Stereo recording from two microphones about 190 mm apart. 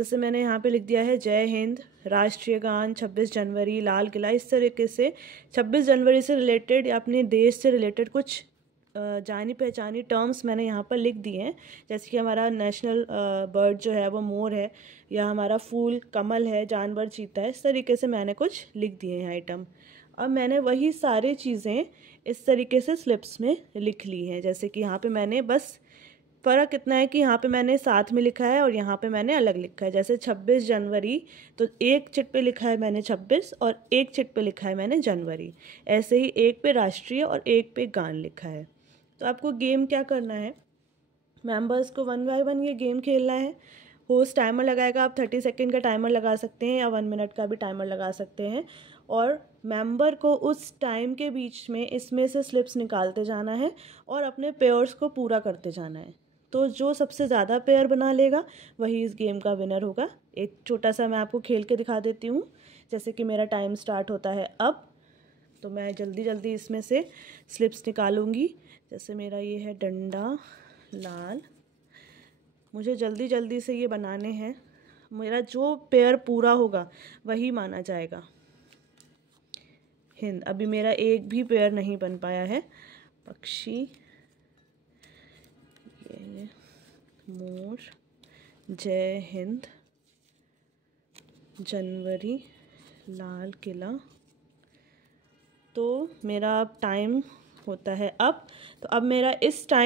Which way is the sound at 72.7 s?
45° right (ahead or behind).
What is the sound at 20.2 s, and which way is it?
A woman's voice, 45° right (ahead or behind).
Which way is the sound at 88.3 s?
50° right (ahead or behind).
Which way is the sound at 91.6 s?
50° right (ahead or behind).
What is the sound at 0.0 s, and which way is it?
Speech, 50° right (ahead or behind).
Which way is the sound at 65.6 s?
55° right (ahead or behind).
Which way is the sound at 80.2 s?
55° right (ahead or behind).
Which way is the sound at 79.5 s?
50° right (ahead or behind).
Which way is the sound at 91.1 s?
30° right (ahead or behind).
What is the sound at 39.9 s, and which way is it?
A woman's voice, 40° right (ahead or behind).